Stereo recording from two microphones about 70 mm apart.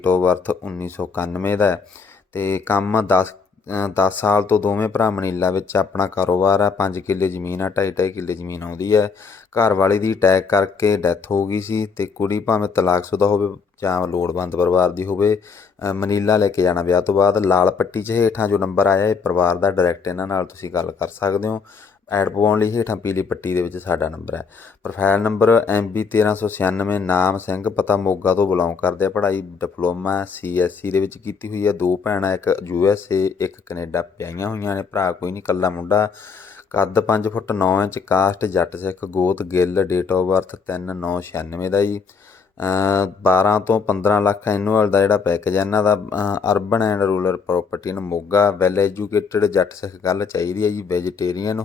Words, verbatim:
Date of birth ਉੱਨੀ ਸੌ ਇਕਾਨਵੇਂ ਦਾ ਅਤੇ ਕੰਮ ਦਸ ਦਸ ਸਾਲ ਤੋਂ ਦੋਵੇਂ ਭਰਾ ਮਨੀਲਾ ਵਿੱਚ ਆਪਣਾ ਕਾਰੋਬਾਰ ਆ। ਪੰਜ ਕਿੱਲੇ ਜ਼ਮੀਨ ਆ, ਢਾਈ ਢਾਈ ਕਿੱਲੇ ਜ਼ਮੀਨ ਆਉਂਦੀ ਹੈ। ਘਰ ਵਾਲੀ ਦੀ ਅਟੈਕ ਕਰਕੇ ਡੈਥ ਹੋ ਗਈ ਸੀ ਅਤੇ ਕੁੜੀ ਭਾਵੇਂ ਤਲਾਕਸ਼ੁਦਾ ਹੋਵੇ ਜਾਂ ਲੋੜਵੰਦ ਪਰਿਵਾਰ ਦੀ ਹੋਵੇ, ਮਨੀਲਾ ਲੈ ਕੇ ਜਾਣਾ ਵਿਆਹ ਤੋਂ ਬਾਅਦ। ਲਾਲ ਪੱਟੀ 'ਚ ਹੇਠਾਂ ਜੋ ਨੰਬਰ ਆਇਆ ਇਹ ਪਰਿਵਾਰ ਦਾ, ਡਾਇਰੈਕਟ ਇਹਨਾਂ ਨਾਲ ਤੁਸੀਂ ਗੱਲ ਕਰ ਸਕਦੇ ਹੋ। ਐਡ ਪਵਾਉਣ ਲਈ ਹੇਠਾਂ ਪੀਲੀ ਪੱਟੀ ਦੇ ਵਿੱਚ ਸਾਡਾ ਨੰਬਰ ਹੈ। ਪ੍ਰੋਫਾਈਲ ਨੰਬਰ ਐਮ ਬੀ ਤੇਰ੍ਹਾਂ ਸੌ ਛਿਆਨਵੇਂ। ਨਾਮ ਸਿੰਘ, ਪਤਾ ਮੋਗਾ ਤੋਂ ਬਿਲੋਂਗ ਕਰਦੇ ਆ। ਪੜ੍ਹਾਈ ਡਿਪਲੋਮਾ ਸੀ ਐਸ ਸੀ ਦੇ ਵਿੱਚ ਕੀਤੀ ਹੋਈ ਹੈ। ਦੋ ਭੈਣਾਂ, ਇੱਕ ਯੂ ਐਸ ਏ, ਇੱਕ ਕਨੇਡਾ ਵਿਆਹੀਆਂ ਹੋਈਆਂ ਨੇ। ਭਰਾ ਕੋਈ ਨਹੀਂ, ਇਕੱਲਾ ਮੁੰਡਾ। ਕੱਦ ਪੰਜ ਫੁੱਟ ਨੌ ਇੰਚ। ਕਾਸਟ ਜੱਟ ਸਿੱਖ। ਗੋਤ ਗਿੱਲ। ਡੇਟ ਆਫ ਬਰਥ ਤਿੰਨ ਨੌ ਛਿਆਨਵੇਂ ਦਾ ਜੀ। ਬਾਰਾਂ ਤੋਂ ਪੰਦਰਾਂ ਲੱਖ ਐਨੂਅਲ ਦਾ ਜਿਹੜਾ ਪੈਕੇਜ ਹੈ ਇਹਨਾਂ ਦਾ। ਅਰਬਨ ਐਂਡ ਰੂਰਲ ਪ੍ਰੋਪਰਟੀ ਨੂੰ ਮੋਗਾ। ਵੈਲ ਐਜੂਕੇਟਡ ਜੱਟ ਸਿੱਖ ਗੱਲ ਚਾਹੀਦੀ ਹੈ ਜੀ। ਵੈਜੀਟੇਰੀਅਨ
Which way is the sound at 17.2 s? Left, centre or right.
Left.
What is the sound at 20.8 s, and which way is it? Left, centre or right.
Speech, left.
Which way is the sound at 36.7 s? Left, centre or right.
Left.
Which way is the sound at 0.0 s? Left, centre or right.
Left.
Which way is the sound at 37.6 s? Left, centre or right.
Left.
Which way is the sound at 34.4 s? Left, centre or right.
Left.